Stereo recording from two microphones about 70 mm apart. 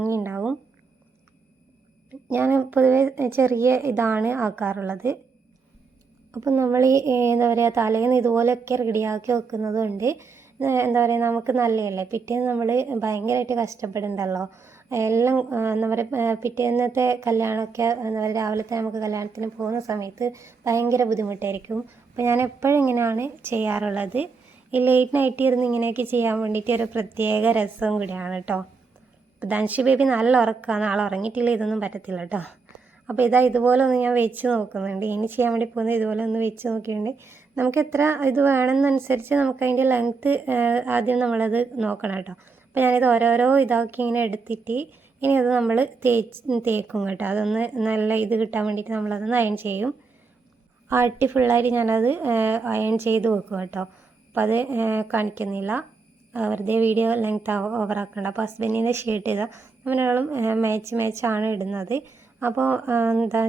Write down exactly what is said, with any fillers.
ഉണ്ടാവും. ഞാൻ പൊതുവേ ചെറിയ ഇതാണ് ആക്കാറുള്ളത്. അപ്പം നമ്മൾ ഈ എന്താ പറയുക തലേന്ന് ഇതുപോലെയൊക്കെ റെഡിയാക്കി വെക്കുന്നത് കൊണ്ട് എന്താ പറയുക നമുക്ക് നല്ലതല്ലേ. പിറ്റേന്ന് നമ്മൾ ഭയങ്കരമായിട്ട് കഷ്ടപ്പെടണ്ടല്ലോ. എല്ലാം എന്താ പറയുക പിറ്റേന്നത്തെ കല്യാണമൊക്കെ എന്താ പറയുക രാവിലത്തെ നമുക്ക് കല്യാണത്തിന് പോകുന്ന സമയത്ത് ഭയങ്കര ബുദ്ധിമുട്ടായിരിക്കും. അപ്പോൾ ഞാൻ എപ്പോഴും ഇങ്ങനെയാണ് ചെയ്യാറുള്ളത്. ഈ ലേറ്റ് നൈറ്റ് ഇരുന്ന് ഇങ്ങനെയൊക്കെ ചെയ്യാൻ വേണ്ടിയിട്ട് ഒരു പ്രത്യേക രസം കൂടിയാണ് കേട്ടോ. അപ്പോൾ ധൻഷി ബേബി നല്ല ഉറക്കമാണ്, ആൾ ഉറങ്ങിയിട്ടില്ല, ഇതൊന്നും പറ്റത്തില്ല കേട്ടോ. അപ്പോൾ ഇതാ ഇതുപോലെ ഒന്ന് ഞാൻ വെച്ച് നോക്കുന്നുണ്ട്. ഇനി ചെയ്യാൻ വേണ്ടി പോകുന്നത് ഇതുപോലെ ഒന്ന് വെച്ച് നോക്കിയിട്ടുണ്ട്. നമുക്ക് എത്ര ഇത് വേണമെന്നനുസരിച്ച് നമുക്ക് അതിൻ്റെ ലെങ്ത്ത് ആദ്യം നമ്മളത് നോക്കണം കേട്ടോ. അപ്പോൾ ഞാനിത് ഓരോരോ ഇതാക്കി ഇങ്ങനെ എടുത്തിട്ട് ഇനി അത് നമ്മൾ തേച്ച് തേക്കും കേട്ടോ. അതൊന്ന് നല്ല ഇത് കിട്ടാൻ വേണ്ടിയിട്ട് നമ്മളതൊന്ന് അയൺ ചെയ്യും. ആട്ടി ഫുള്ളായിട്ട് ഞാനത് അയൺ ചെയ്ത് വെക്കും കേട്ടോ. അപ്പോൾ അത് കാണിക്കുന്നില്ല, വെറുതെ വീഡിയോ ലെങ്ത്ത് ഓവറാക്കണ്ട. അപ്പോൾ ഹസ്ബൻഡിൻ്റെ ഷർട്ട് ഇതാ നമ്മളൊരാളും മാച്ച് മാച്ചാണ് ഇടുന്നത്. അപ്പോൾ എന്താ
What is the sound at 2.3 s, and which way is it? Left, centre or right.
A woman's voice, right.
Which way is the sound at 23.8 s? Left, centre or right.
Centre.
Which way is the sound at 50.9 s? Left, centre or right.
Right.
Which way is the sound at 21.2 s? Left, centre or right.
Right.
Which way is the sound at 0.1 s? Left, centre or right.
Right.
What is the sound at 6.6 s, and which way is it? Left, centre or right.
A woman's voice, right.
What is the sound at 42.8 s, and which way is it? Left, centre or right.
A woman's voice, right.